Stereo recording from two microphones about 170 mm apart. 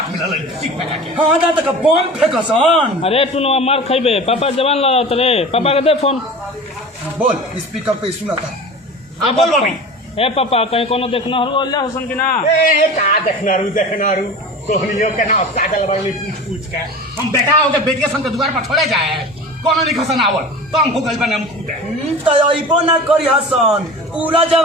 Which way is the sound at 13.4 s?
50° left (ahead or behind).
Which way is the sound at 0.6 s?
35° right (ahead or behind).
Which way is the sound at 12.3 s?
55° left (ahead or behind).